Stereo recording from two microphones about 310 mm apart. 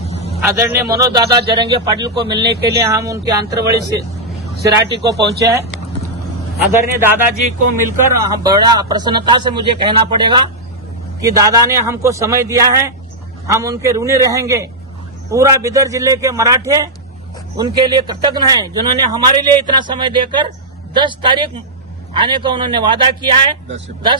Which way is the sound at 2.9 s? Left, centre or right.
Centre.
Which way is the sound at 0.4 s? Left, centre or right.
Centre.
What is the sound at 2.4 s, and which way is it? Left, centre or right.
A man's voice, right.